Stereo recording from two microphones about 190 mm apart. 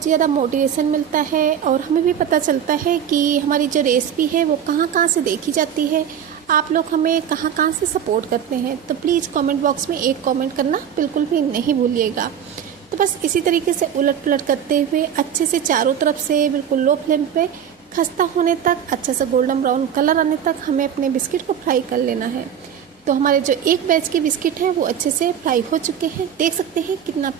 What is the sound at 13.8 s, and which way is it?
A woman's voice, 45° right (ahead or behind).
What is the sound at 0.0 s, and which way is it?
A woman's voice, 40° right (ahead or behind).